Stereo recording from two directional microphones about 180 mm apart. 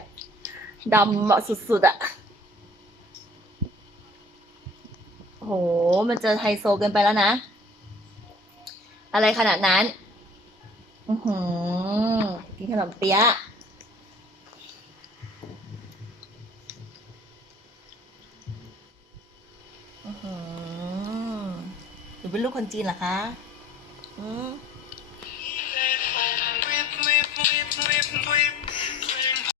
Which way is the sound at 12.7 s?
20° right (ahead or behind).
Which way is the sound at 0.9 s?
15° right (ahead or behind).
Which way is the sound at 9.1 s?
Centre (ahead or behind).